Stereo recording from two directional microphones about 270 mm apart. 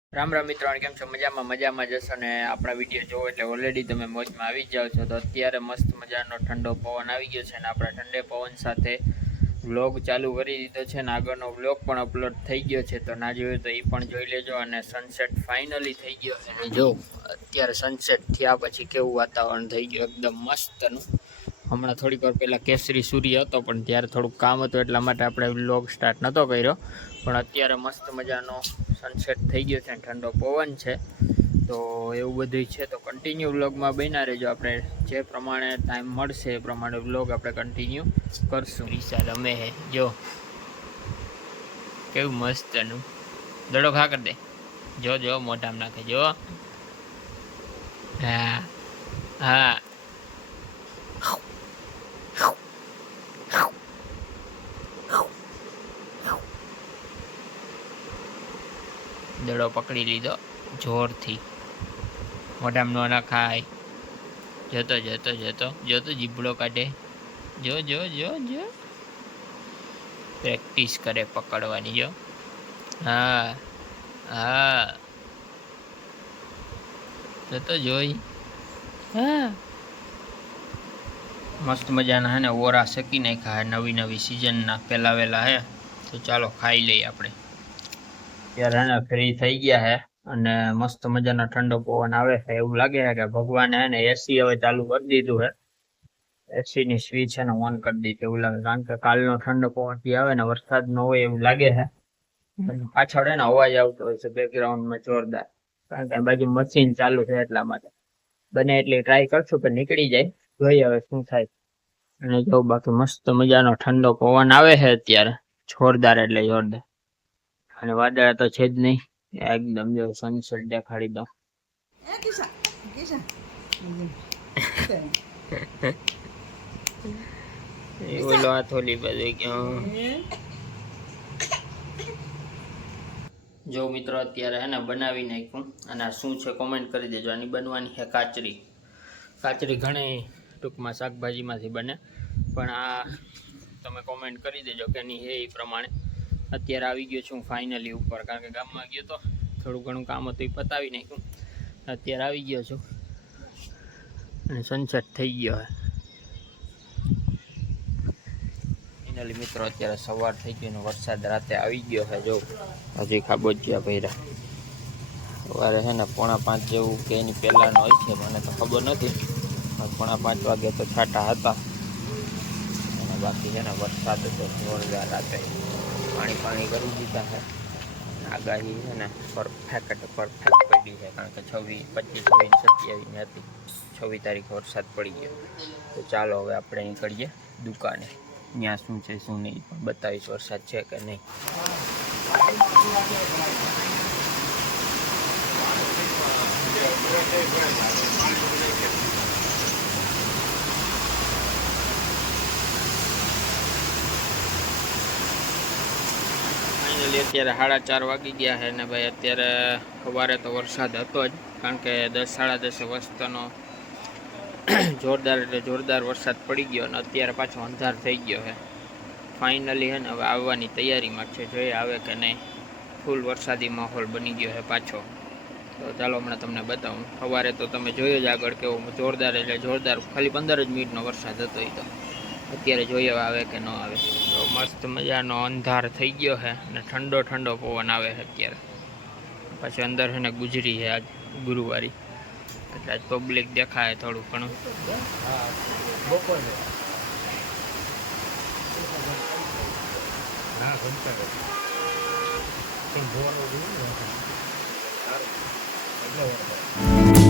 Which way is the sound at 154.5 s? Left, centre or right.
Centre.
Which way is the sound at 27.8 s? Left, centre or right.
Centre.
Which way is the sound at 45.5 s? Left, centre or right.
Left.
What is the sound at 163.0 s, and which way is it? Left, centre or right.
Speech, centre.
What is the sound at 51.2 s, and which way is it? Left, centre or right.
Hiccup, centre.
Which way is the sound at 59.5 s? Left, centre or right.
Centre.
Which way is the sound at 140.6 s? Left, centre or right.
Centre.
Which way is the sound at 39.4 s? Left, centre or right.
Centre.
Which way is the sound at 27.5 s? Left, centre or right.
Right.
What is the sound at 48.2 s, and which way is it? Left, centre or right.
Speech, centre.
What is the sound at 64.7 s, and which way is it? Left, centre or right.
Speech, centre.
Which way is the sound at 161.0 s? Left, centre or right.
Centre.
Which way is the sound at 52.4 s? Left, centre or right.
Centre.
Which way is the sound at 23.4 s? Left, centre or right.
Left.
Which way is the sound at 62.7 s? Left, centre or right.
Centre.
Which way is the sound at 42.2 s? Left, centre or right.
Centre.